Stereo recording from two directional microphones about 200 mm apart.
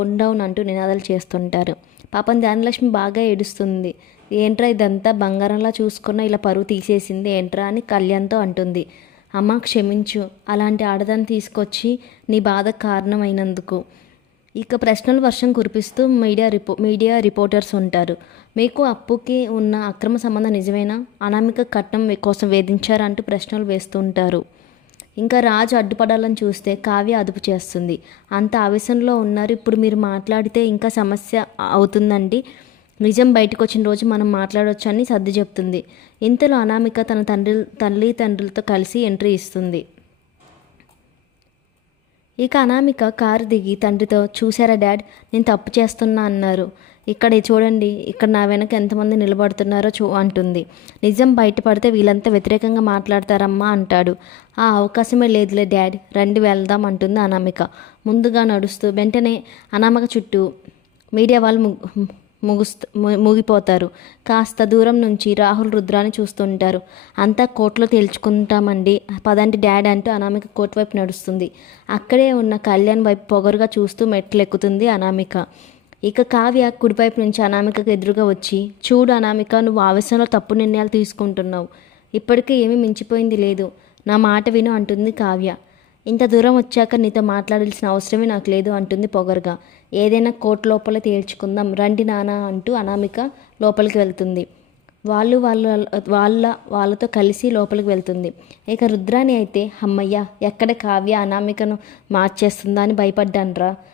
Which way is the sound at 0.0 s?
45° left (ahead or behind).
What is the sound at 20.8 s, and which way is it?
A woman's voice, 50° left (ahead or behind).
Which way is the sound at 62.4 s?
50° left (ahead or behind).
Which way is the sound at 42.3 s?
55° left (ahead or behind).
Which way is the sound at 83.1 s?
50° left (ahead or behind).